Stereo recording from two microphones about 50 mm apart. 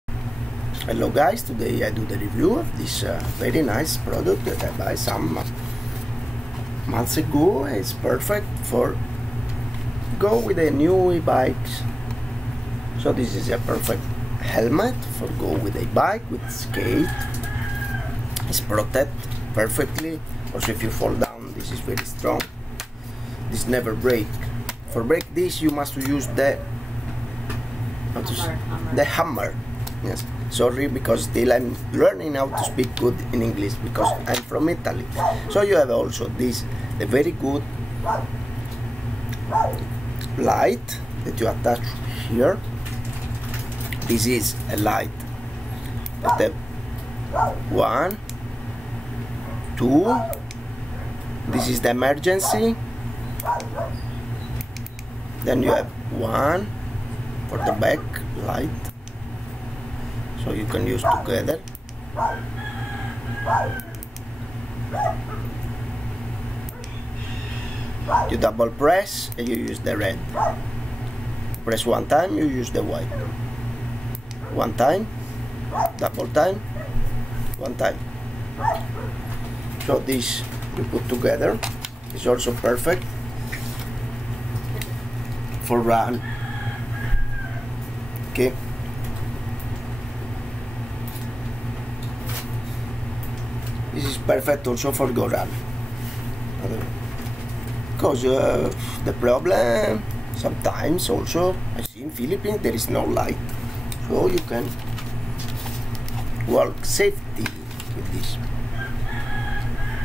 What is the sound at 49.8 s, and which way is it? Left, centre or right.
Speech, centre.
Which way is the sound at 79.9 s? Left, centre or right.
Centre.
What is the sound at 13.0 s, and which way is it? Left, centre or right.
Speech, centre.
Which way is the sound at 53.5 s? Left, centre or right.
Centre.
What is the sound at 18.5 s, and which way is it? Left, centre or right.
Speech, centre.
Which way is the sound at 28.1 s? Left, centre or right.
Centre.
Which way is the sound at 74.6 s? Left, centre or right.
Centre.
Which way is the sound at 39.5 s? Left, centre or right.
Left.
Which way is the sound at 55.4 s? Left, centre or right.
Centre.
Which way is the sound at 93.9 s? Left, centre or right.
Centre.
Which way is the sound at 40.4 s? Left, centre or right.
Centre.